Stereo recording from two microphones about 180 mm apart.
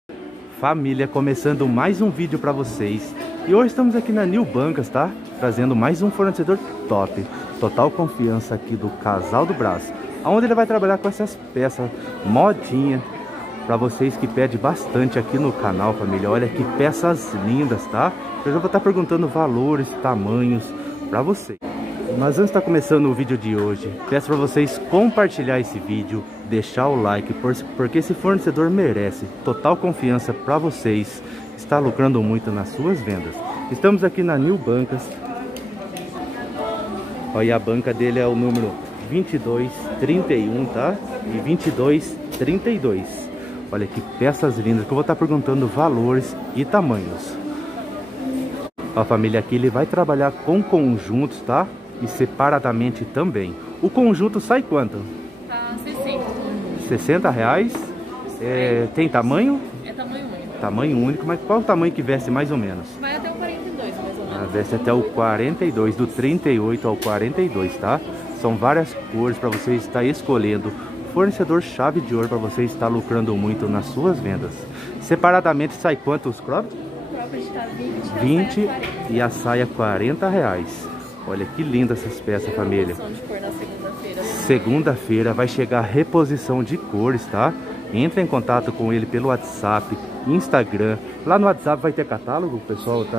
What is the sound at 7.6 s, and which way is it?
A man's voice, 15° left (ahead or behind).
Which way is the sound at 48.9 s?
5° right (ahead or behind).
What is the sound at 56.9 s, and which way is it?
Speech, 5° right (ahead or behind).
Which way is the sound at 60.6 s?
5° left (ahead or behind).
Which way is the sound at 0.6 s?
Centre (ahead or behind).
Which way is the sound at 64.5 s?
Centre (ahead or behind).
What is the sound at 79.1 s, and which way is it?
Speech, 5° left (ahead or behind).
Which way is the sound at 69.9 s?
Centre (ahead or behind).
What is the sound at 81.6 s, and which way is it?
Speech, centre (ahead or behind).